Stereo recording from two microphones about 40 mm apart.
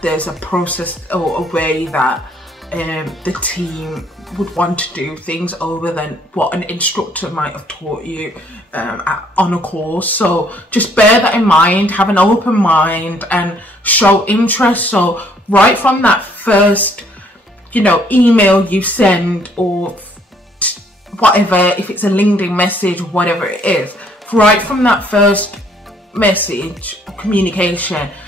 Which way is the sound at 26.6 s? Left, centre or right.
Left.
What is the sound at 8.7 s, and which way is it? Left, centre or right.
Speech, left.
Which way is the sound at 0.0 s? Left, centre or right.
Left.